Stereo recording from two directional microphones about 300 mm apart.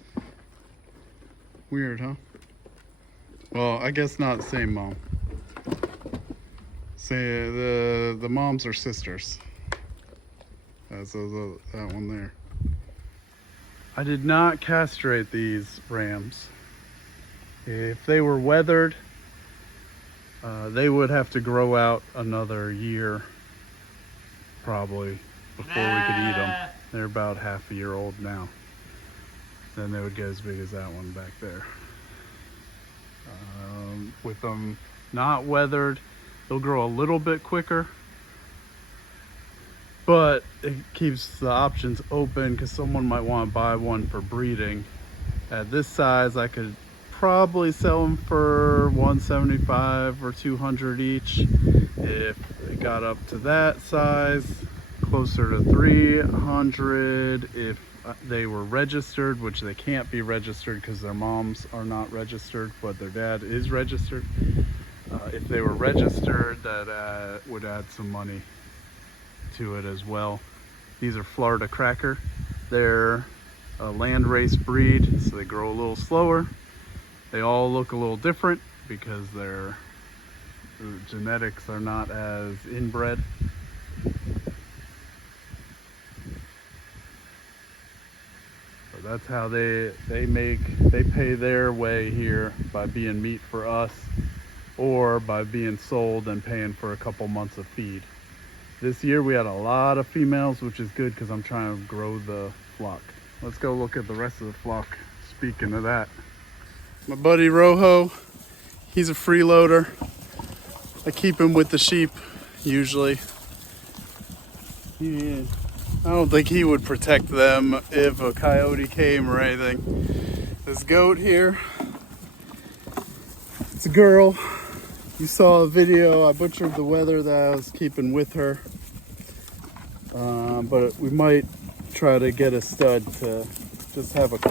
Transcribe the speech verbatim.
Weird, huh? Well, I guess not the same mom. Say the the moms are sisters. That's that one there. I did not castrate these rams. If they were weathered, uh, they would have to grow out another year, probably, before we could eat them. They're about half a year old now. Then they would get as big as that one back there. Um, with them not weathered, they'll grow a little bit quicker, but it keeps the options open because someone might want to buy one for breeding. At this size, I could probably sell them for one seventy-five or two hundred each. If it got up to that size, closer to three hundred. If they were registered, which they can't be registered because their moms are not registered, but their dad is registered. Uh, if they were registered, that uh, would add some money to it as well. These are Florida Cracker. They're a landrace breed, so they grow a little slower. They all look a little different because their genetics are not as inbred. So that's how they they make they pay their way here, by being meat for us or by being sold and paying for a couple months of feed. This year we had a lot of females, which is good because I'm trying to grow the flock. Let's go look at the rest of the flock. Speaking of that, my buddy Rojo, he's a freeloader. I keep him with the sheep usually. He, I don't think he would protect them if a coyote came or anything. This goat here, it's a girl. You saw a video, I butchered the wether that I was keeping with her. Uh, but we might try to get a stud to just have a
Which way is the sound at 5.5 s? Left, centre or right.
Centre.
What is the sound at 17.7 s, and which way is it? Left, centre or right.
Speech, centre.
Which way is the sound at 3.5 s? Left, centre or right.
Centre.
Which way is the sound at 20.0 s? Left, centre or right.
Centre.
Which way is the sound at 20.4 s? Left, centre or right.
Centre.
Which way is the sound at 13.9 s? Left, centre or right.
Centre.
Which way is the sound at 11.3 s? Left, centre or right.
Centre.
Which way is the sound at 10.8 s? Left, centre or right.
Centre.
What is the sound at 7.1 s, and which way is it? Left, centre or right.
Speech, centre.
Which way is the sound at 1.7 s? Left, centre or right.
Centre.